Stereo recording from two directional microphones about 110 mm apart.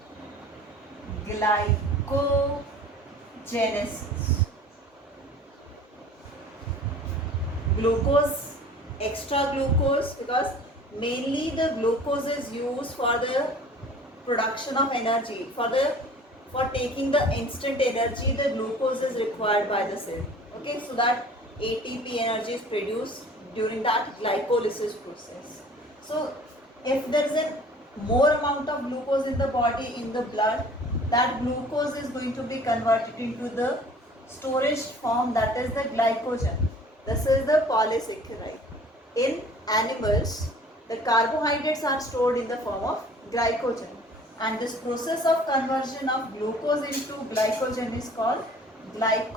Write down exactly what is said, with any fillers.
Glycogenesis, glucose, extra glucose, because mainly the glucose is used for the production of energy, for the for taking the instant energy. The glucose is required by the cell, okay, so that A T P energy is produced during that glycolysis process. So if there is a more amount of glucose in the body, in the blood, that glucose is going to be converted into the storage form, that is the glycogen. This is the polysaccharide. In animals, the carbohydrates are stored in the form of glycogen, and this process of conversion of glucose into glycogen is called glycolysis.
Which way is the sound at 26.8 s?
45° left (ahead or behind).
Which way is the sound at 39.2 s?
30° left (ahead or behind).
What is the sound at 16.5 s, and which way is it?
A woman's voice, 55° left (ahead or behind).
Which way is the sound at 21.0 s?
50° left (ahead or behind).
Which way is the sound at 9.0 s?
60° left (ahead or behind).